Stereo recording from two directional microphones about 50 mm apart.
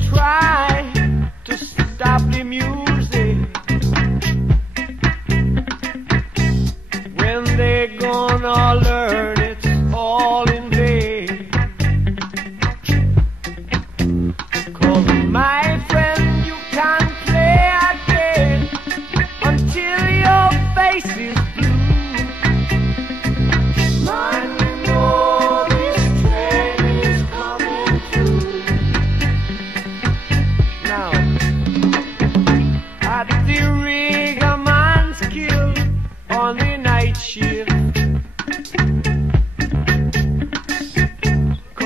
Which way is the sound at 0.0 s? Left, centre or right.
Right.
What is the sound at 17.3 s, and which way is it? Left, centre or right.
Music, right.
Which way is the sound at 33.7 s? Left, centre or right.
Right.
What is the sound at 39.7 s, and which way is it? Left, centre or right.
Music, right.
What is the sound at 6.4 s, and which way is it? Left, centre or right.
Music, centre.